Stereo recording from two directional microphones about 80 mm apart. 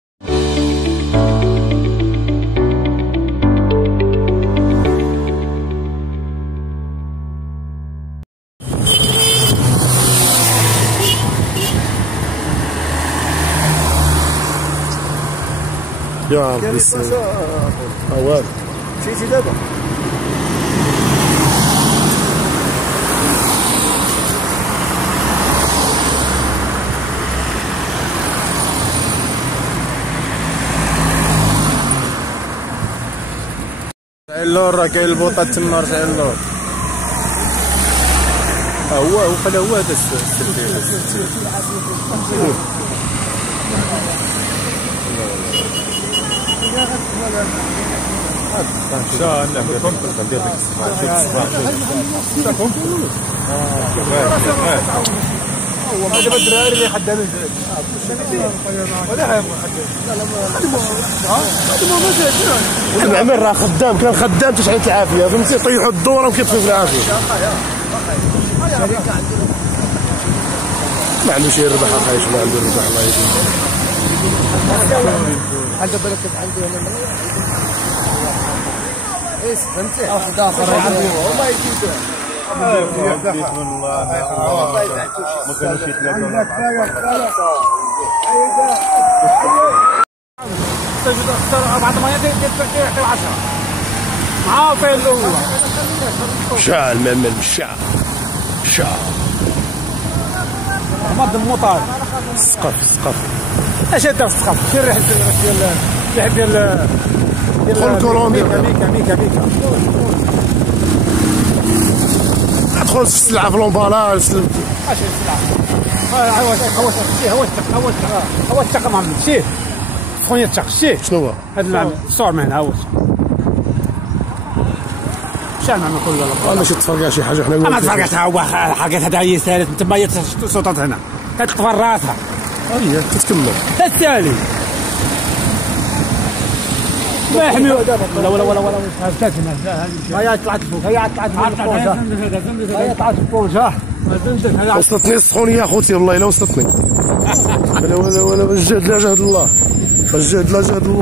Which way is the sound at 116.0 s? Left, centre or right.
Right.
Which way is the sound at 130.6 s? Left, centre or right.
Centre.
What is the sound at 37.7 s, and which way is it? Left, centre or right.
Vehicle, right.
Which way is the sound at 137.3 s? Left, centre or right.
Centre.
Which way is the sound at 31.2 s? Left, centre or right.
Right.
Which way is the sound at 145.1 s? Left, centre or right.
Centre.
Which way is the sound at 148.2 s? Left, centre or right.
Right.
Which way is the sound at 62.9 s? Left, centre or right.
Right.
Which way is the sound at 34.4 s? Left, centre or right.
Left.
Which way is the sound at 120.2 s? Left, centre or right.
Centre.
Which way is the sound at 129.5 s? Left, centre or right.
Centre.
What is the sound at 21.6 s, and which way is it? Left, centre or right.
Vehicle, right.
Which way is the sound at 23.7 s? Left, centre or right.
Right.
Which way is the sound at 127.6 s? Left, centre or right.
Centre.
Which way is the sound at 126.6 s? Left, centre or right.
Left.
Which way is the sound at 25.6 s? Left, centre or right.
Right.